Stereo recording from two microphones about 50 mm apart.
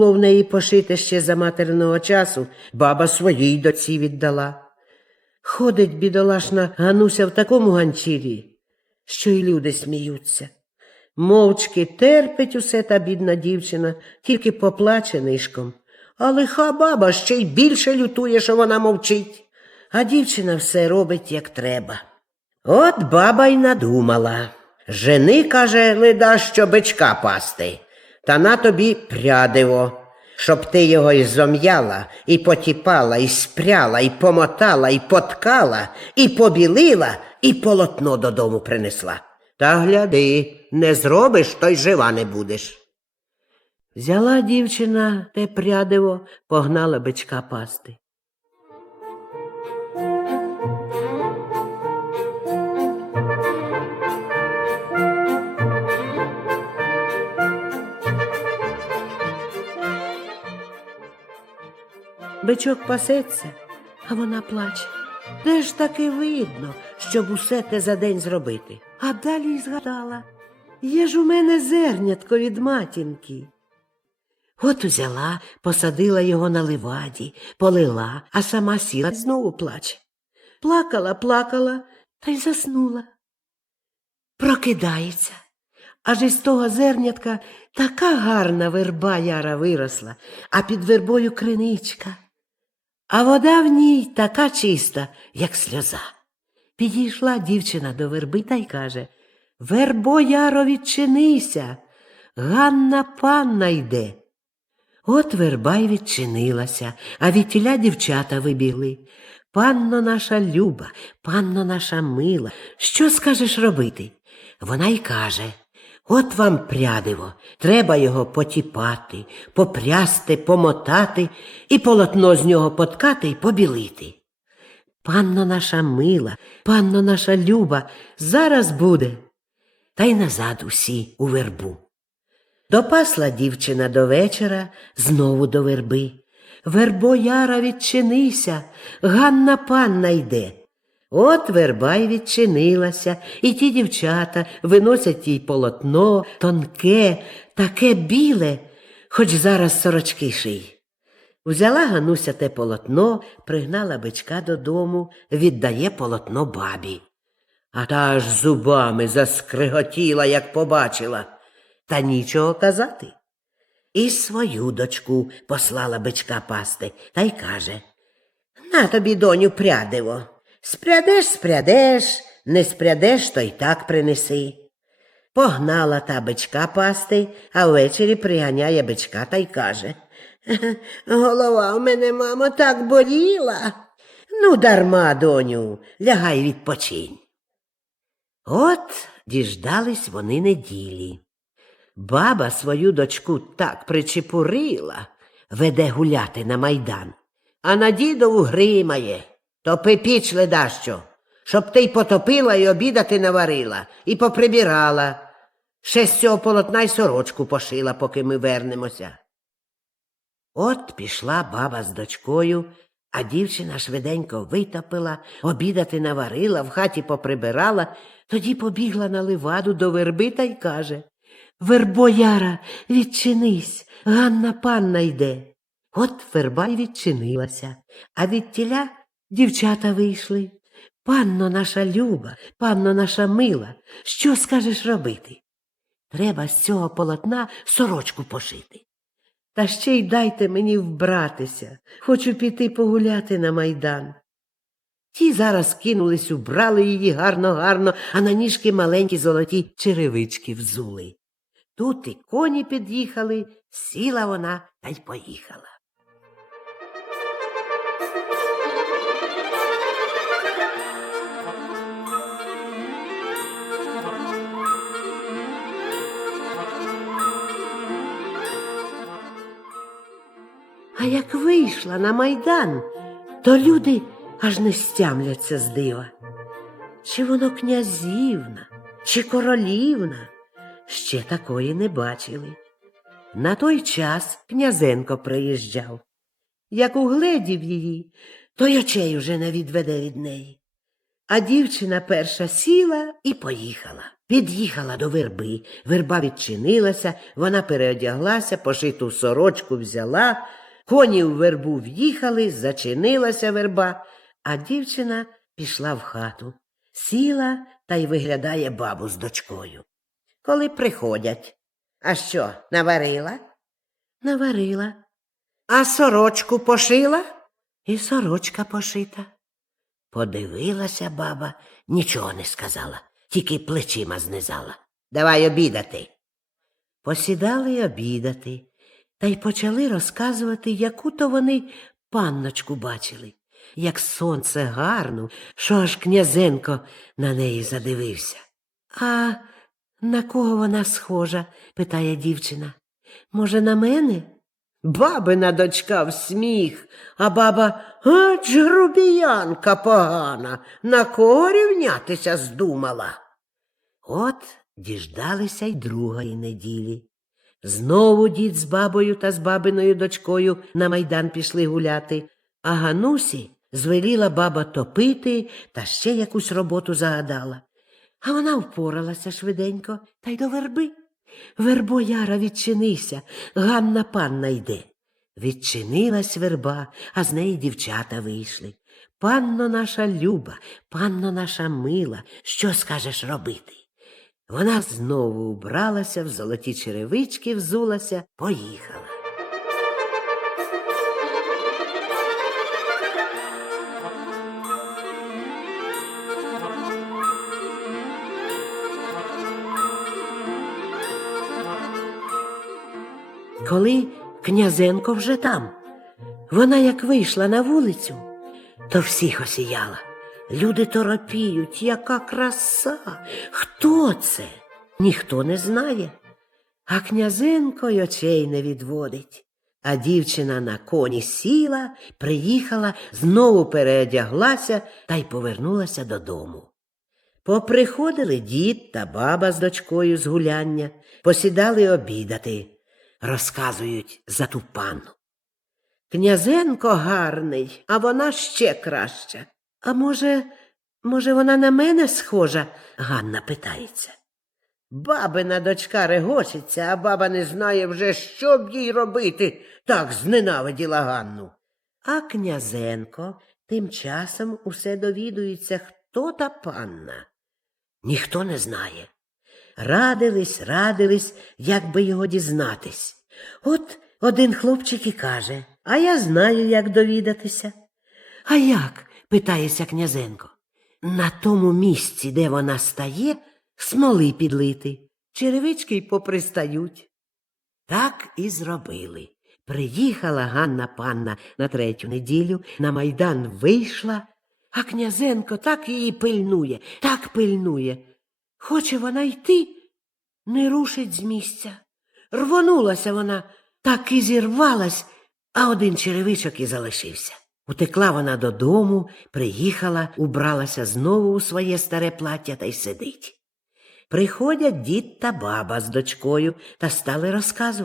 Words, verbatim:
В неї пошите ще за материного часу, баба своїй доці віддала. Ходить бідолашна Гануся в такому ганчірі, що й люди сміються. Мовчки терпить усе та бідна дівчина, тільки поплаче нишком. А лиха баба ще й більше лютує, що вона мовчить. А дівчина все робить, як треба. От баба й надумала. Жени, каже, леда, що бичка пасти, та на тобі прядиво, щоб ти його і зом'яла, і потіпала, і спряла, і помотала, і поткала, і побілила, і полотно додому принесла. Та гляди, не зробиш, то й жива не будеш. Взяла дівчина те прядиво, погнала бичка пасти. Бичок пасеться, а вона плаче. Де ж таки видно, щоб усе те за день зробити? А далі й згадала. Є ж у мене зернятко від матінки. От узяла, посадила його на ливаді, полила, а сама сіла, знову плаче. Плакала, плакала, та й заснула. Прокидається. Аж із того зернятка така гарна верба яра виросла, а під вербою криничка. А вода в ній така чиста, як сльоза. Підійшла дівчина до верби та й каже: «Вербо, яро, відчинися, Ганна панна йде». От верба й відчинилася, а відтіля дівчата вибігли. «Панно наша люба, панно наша мила, що скажеш робити?» Вона й каже: «От вам прядиво, треба його потіпати, попрясти, помотати і полотно з нього поткати й побілити». «Панно наша мила, панно наша люба, зараз буде». Та й назад усі у вербу. Допасла дівчина до вечора, знову до верби. «Вербо, яра, відчинися, Ганна панна йде». От верба й відчинилася, і ті дівчата виносять їй полотно, тонке, таке біле, хоч зараз сорочки ший. Взяла Гануся те полотно, пригнала бичка додому, віддає полотно бабі. А та аж зубами заскриготіла, як побачила, та нічого казати. І свою дочку послала бичка пасти, та й каже: «На тобі, доню, прядиво. Спрядеш, спрядеш, не спрядеш, то й так принеси». Погнала та бичка пасти, а ввечері приганяє бичка та й каже: «Голова в мене, мамо, так боліла. Ну, дарма, доню, лягай відпочинь». От діждались вони неділі. Баба свою дочку так причепурила, веде гуляти на майдан, а на дідову гримає: «Топи піч, ледащо, щоб ти й потопила, й обідати наварила, і поприбирала. Ще з цього полотна й сорочку пошила, поки ми вернемося». От пішла баба з дочкою, а дівчина швиденько витопила, обідати наварила, в хаті поприбирала, тоді побігла на ливаду до верби та й каже: «Вербо, яра, відчинись, Ганна панна йде». От верба й відчинилася, а відтіля дівчата вийшли. «Панно наша люба, панно наша мила, що скажеш робити?» «Треба з цього полотна сорочку пошити». «Та ще й дайте мені вбратися, хочу піти погуляти на майдан». Ті зараз кинулись, убрали її гарно-гарно, а на ніжки маленькі золоті черевички взули. Тут і коні під'їхали, сіла вона та й поїхала. А як вийшла на Майдан, то люди аж не стямляться з дива. Чи воно князівна, чи королівна, ще такої не бачили. На той час Князенко приїжджав. Як угледів її, то й очей уже не відведе від неї. А дівчина перша сіла і поїхала. Під'їхала до верби, верба відчинилася, вона переодяглася, пошиту сорочку взяла, коні в вербу в'їхали, зачинилася верба, а дівчина пішла в хату. Сіла та й виглядає бабу з дочкою. Коли приходять. А що, наварила? Наварила. А сорочку пошила? І сорочка пошита. Подивилася баба, нічого не сказала, тільки плечима знизала. Давай обідати. Посідали обідати, та й почали розказувати, яку-то вони панночку бачили. Як сонце гарну, що аж Князенко на неї задивився. А на кого вона схожа? Питає дівчина. Може, на мене? Бабина дочка в сміх, а баба, ач грубіянка погана, на кого рівнятися здумала? От діждалися й другої неділі. Знову дід з бабою та з бабиною дочкою на Майдан пішли гуляти, а Ганусі звеліла баба топити та ще якусь роботу загадала. А вона впоралася швиденько та й до верби. Вербо, Яра, відчинися, Ганна панна йде. Відчинилась верба, а з неї дівчата вийшли. Панно наша люба, панно наша мила, що скажеш робити? Вона знову убралася, в золоті черевички взулася, поїхала. Коли Князенко вже там, вона як вийшла на вулицю, то всіх осіяла. Люди торопіють, яка краса! Хто це? Ніхто не знає. А Князенко й очей не відводить. А дівчина на коні сіла, приїхала, знову переодяглася та й повернулася додому. Поприходили дід та баба з дочкою з гуляння, посідали обідати. Розказують за ту панну. Князенко гарний, а вона ще краща. А може, може, вона на мене схожа? Ганна питається. Бабина дочка регочеться, а баба не знає вже, що б їй робити. Так зненавиділа Ганну. А Князенко тим часом усе довідується, хто та панна. Ніхто не знає. Радились, радились, як би його дізнатись. От один хлопчик і каже, а я знаю, як довідатися. А як? Питається Князенко. На тому місці, де вона стає, смоли підлити. Черевички й попристають. Так і зробили. Приїхала Ганна панна на третю неділю, на Майдан вийшла, а Князенко так її пильнує, так пильнує. Хоче вона йти, не рушить з місця. Рвонулася вона, так і зірвалась, а один черевичок і залишився. Утекла вона додому, приїхала, убралася знову у своє старе плаття та й сидить. Приходять дід та баба з дочкою та стали розказувати.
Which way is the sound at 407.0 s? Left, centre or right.
Left.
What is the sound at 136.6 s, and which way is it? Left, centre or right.
A man's voice, left.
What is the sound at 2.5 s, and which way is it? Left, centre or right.
A man's voice, centre.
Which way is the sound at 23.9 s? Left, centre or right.
Centre.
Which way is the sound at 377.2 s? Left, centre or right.
Centre.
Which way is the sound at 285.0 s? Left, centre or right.
Left.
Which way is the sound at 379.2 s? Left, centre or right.
Left.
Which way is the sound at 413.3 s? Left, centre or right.
Left.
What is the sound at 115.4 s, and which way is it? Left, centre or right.
A man's voice, centre.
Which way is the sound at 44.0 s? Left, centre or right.
Centre.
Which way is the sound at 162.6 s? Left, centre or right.
Left.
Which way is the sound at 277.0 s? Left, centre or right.
Left.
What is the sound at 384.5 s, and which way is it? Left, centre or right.
Speech, centre.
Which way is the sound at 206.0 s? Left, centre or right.
Centre.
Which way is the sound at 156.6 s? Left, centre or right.
Left.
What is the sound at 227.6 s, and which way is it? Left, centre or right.
A woman's voice, left.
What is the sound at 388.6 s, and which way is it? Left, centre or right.
Speech, left.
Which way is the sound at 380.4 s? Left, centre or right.
Left.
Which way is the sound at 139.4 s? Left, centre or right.
Centre.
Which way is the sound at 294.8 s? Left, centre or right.
Left.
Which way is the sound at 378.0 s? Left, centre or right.
Left.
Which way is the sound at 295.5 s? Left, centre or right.
Left.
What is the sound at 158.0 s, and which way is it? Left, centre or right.
A man's voice, centre.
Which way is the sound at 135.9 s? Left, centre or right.
Left.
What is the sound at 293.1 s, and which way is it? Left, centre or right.
Speech, centre.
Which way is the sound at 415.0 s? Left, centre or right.
Left.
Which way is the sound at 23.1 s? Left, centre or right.
Left.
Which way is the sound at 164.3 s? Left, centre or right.
Left.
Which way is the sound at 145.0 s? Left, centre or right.
Centre.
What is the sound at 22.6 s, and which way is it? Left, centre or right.
Speech, centre.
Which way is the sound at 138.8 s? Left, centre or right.
Left.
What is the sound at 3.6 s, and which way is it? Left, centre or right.
A man's voice, centre.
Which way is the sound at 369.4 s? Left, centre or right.
Left.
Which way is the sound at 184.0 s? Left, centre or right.
Left.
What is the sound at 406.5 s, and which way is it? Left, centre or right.
Speech, centre.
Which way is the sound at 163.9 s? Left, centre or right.
Centre.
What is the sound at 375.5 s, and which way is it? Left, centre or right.
Speech, centre.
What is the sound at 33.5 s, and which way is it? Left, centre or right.
A man's voice, left.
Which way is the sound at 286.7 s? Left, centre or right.
Centre.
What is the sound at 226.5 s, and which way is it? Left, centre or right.
Speech, centre.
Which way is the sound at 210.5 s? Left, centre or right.
Centre.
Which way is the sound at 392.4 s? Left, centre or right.
Centre.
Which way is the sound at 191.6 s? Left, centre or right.
Left.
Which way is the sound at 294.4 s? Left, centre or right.
Centre.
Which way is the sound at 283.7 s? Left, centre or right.
Left.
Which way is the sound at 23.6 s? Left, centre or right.
Centre.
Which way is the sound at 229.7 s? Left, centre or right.
Left.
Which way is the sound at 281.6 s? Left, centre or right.
Centre.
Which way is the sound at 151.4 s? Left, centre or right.
Centre.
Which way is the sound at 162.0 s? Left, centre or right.
Centre.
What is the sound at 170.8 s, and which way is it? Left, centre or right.
Speech, left.